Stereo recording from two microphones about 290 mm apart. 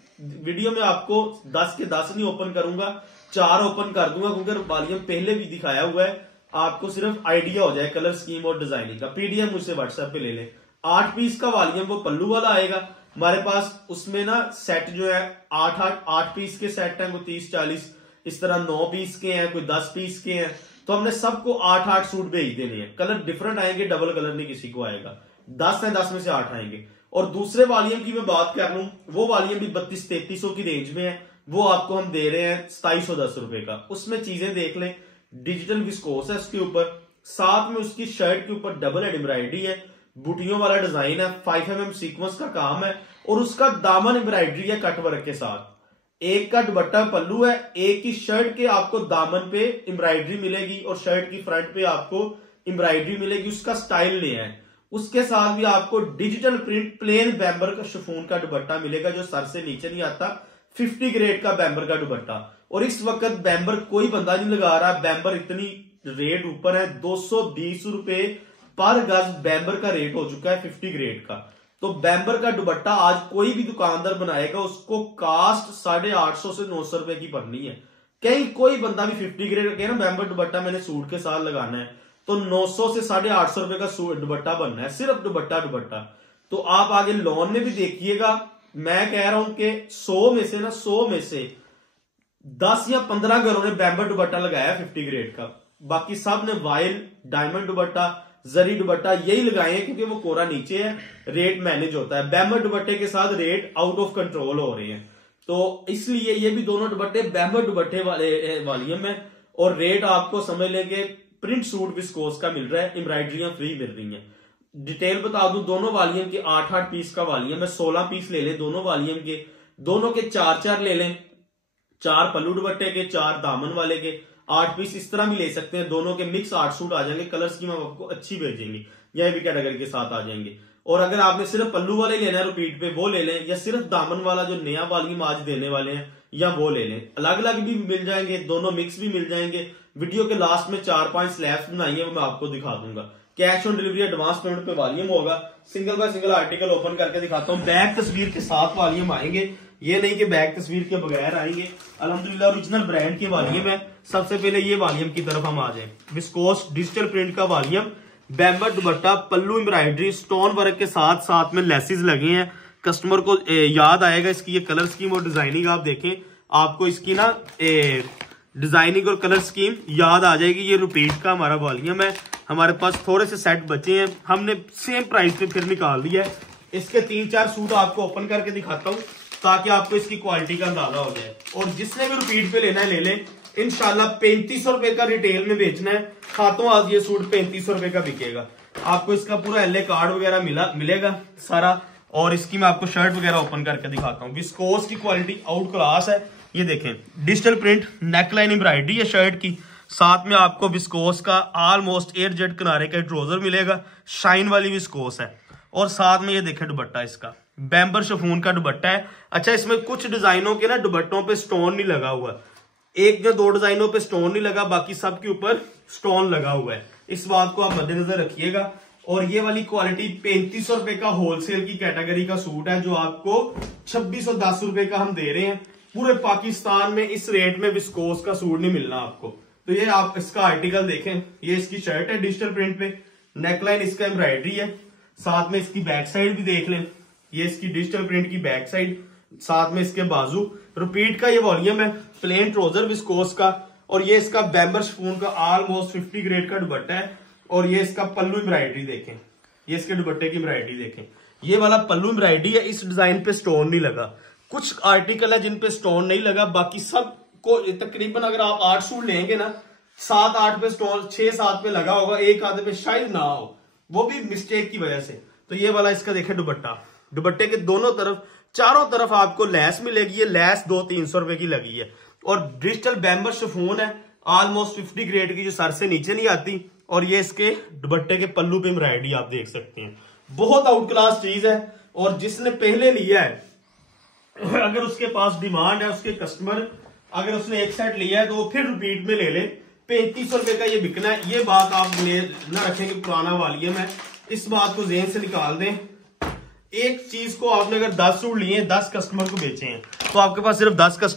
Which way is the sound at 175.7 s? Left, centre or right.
Centre.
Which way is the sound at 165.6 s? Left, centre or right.
Centre.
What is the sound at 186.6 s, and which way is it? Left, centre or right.
A man's voice, centre.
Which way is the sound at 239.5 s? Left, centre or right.
Centre.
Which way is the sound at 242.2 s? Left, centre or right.
Centre.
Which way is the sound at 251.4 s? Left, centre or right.
Centre.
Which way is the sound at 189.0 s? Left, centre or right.
Centre.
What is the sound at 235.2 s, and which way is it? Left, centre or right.
A man's voice, centre.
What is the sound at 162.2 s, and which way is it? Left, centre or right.
A man's voice, centre.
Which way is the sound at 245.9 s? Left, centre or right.
Centre.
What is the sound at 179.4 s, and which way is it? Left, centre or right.
A man's voice, centre.